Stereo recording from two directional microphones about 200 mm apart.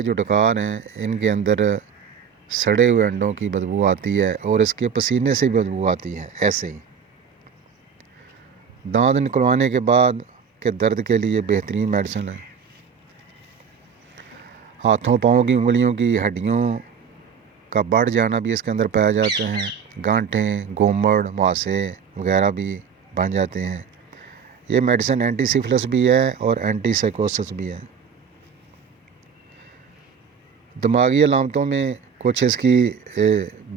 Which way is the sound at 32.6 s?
75° right (ahead or behind).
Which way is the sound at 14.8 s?
75° right (ahead or behind).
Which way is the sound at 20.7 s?
35° right (ahead or behind).